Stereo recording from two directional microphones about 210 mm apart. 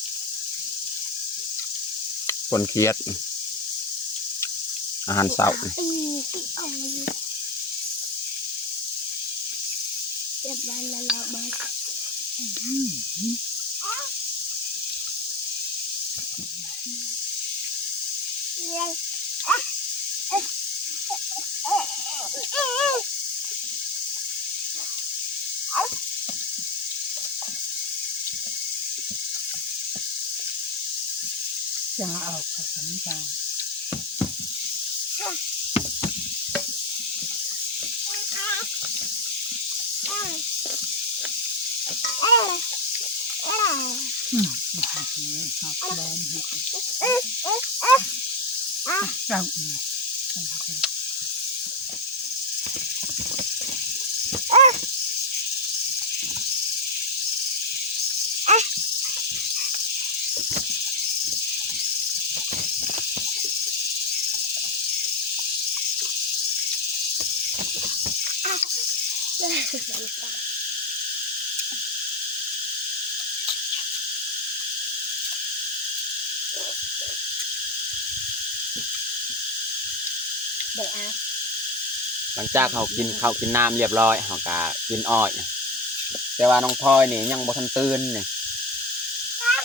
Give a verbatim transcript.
ปนเคียดอาหารเช้าเจ็บบ้านแล้วเราบ้านจะออกผสมกันอืมมาหักเลยหักแดงหักเจ้าอืมหักเลยหลังจากเขากินเขากินน้ำเรียบร้อยเขาก็กินอ้อยแต่ว่าน้องพลอยนี่ยังบ่ทันตื่นนี่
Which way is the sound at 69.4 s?
55° right (ahead or behind).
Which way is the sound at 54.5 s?
30° right (ahead or behind).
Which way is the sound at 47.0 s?
10° left (ahead or behind).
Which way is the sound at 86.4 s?
5° right (ahead or behind).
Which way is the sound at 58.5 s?
35° right (ahead or behind).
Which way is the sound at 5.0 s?
15° left (ahead or behind).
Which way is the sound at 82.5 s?
10° right (ahead or behind).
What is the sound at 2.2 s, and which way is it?
Sizzle, 15° left (ahead or behind).